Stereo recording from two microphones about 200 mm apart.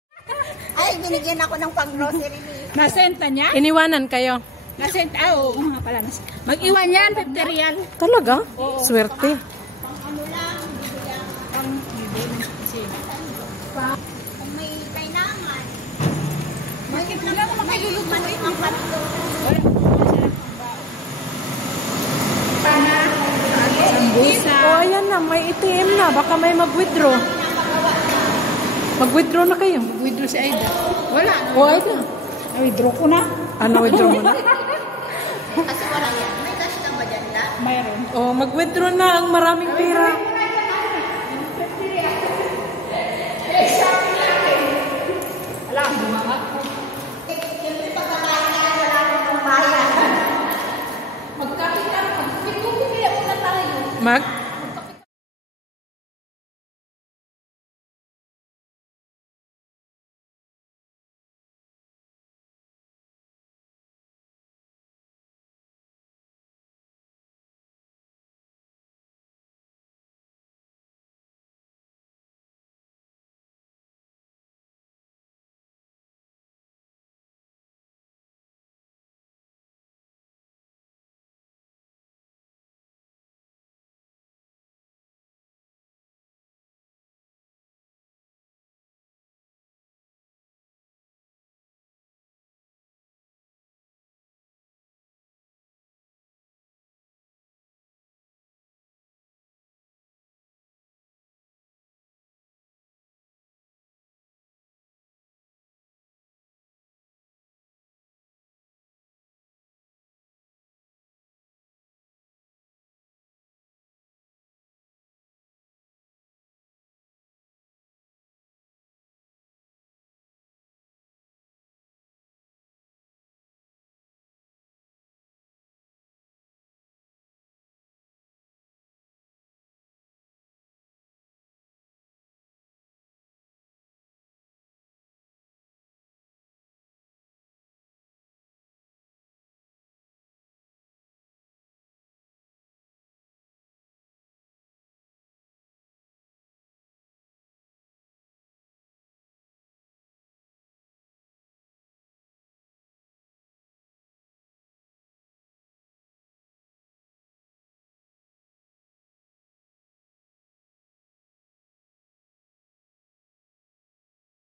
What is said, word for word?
Ay, binigyan ako ng pang-grocery ni... Nasenta niya? Iniwanan kayo? Nasenta, ah, oo nga pala. Mag-iwan yan, fifty real. Talaga? Oo. Swerte. Pang ano lang, bibigyan. Pang bibigyan. Kung may kailangan. Bakit na lang ako maglulutuin ang panito? Sambusa. O, oh, ayan na. May A T M na. Baka may mag-withdraw. Mag-withdraw na kayo. Mag-withdraw si Aida. Wala. O, Aida. Na-withdraw ko na. Ah, na-withdraw mo na? Kasi wala yan. May cash lang ba dyan na? Mayroon. O, mag-withdraw na ang maraming pera. Wala. Mga. Siyempre, pagkakain na wala ng bayan. Magkakita na. Pagkakita na tayo. Mag?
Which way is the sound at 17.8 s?
15° left (ahead or behind).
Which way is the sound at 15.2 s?
55° left (ahead or behind).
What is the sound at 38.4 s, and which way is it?
Speech, centre (ahead or behind).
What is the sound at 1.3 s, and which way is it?
A woman's voice, 20° left (ahead or behind).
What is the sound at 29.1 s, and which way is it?
Speech, centre (ahead or behind).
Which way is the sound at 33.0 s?
35° left (ahead or behind).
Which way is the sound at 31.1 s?
55° left (ahead or behind).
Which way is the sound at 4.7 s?
60° left (ahead or behind).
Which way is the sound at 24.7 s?
10° left (ahead or behind).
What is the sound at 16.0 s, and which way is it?
Vehicle, 35° left (ahead or behind).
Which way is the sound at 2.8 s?
60° left (ahead or behind).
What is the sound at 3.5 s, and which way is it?
A woman's voice, 5° left (ahead or behind).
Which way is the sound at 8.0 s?
15° left (ahead or behind).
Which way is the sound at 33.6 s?
15° left (ahead or behind).